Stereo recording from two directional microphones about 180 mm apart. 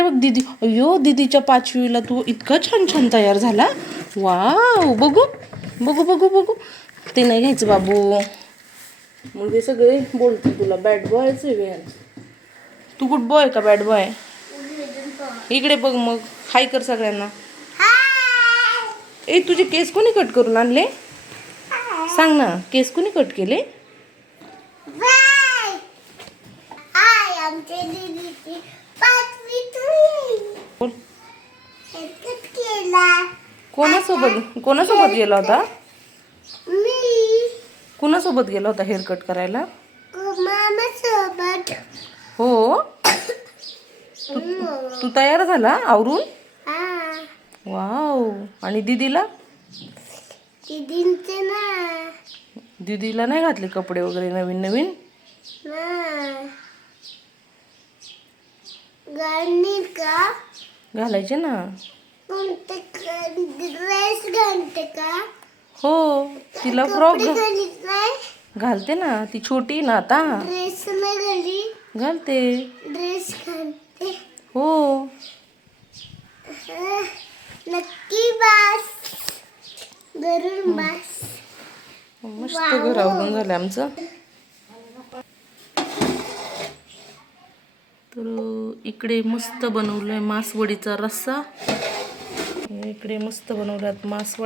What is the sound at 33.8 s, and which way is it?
Speech, 5° left (ahead or behind).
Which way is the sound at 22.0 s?
10° left (ahead or behind).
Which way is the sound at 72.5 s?
15° left (ahead or behind).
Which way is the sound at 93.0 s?
5° right (ahead or behind).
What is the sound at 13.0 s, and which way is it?
Speech, centre (ahead or behind).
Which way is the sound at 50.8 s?
15° left (ahead or behind).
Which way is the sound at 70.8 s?
15° left (ahead or behind).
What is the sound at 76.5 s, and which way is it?
A child's voice, 10° left (ahead or behind).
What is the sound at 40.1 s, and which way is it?
Child singing, 20° left (ahead or behind).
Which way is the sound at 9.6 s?
15° right (ahead or behind).